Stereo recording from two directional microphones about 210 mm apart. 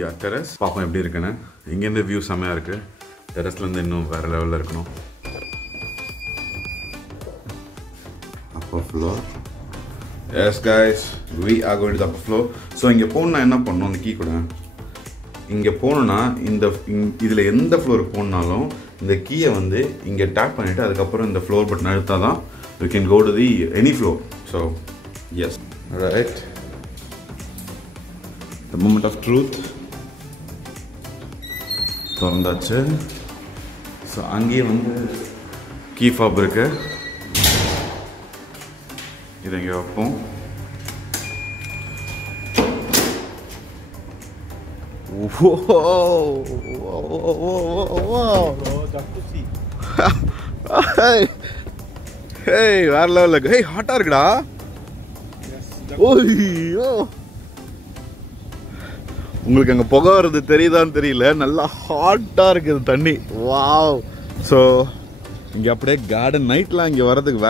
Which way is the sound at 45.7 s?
5° left (ahead or behind).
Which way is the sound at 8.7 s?
25° right (ahead or behind).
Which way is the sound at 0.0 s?
5° left (ahead or behind).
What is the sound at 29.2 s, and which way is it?
Speech, 35° left (ahead or behind).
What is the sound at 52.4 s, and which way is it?
Speech, 5° left (ahead or behind).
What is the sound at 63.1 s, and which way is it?
Speech, 15° right (ahead or behind).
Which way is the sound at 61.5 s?
15° right (ahead or behind).